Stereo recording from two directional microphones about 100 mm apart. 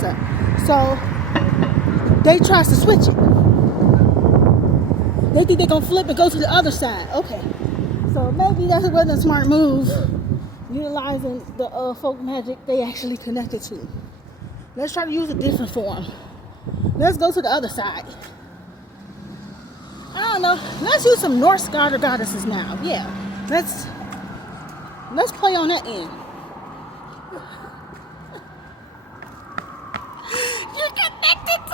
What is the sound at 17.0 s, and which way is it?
Speech, 30° left (ahead or behind).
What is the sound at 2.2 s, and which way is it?
A woman's voice, 45° left (ahead or behind).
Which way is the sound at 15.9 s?
50° left (ahead or behind).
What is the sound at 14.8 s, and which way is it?
A woman's voice, 30° left (ahead or behind).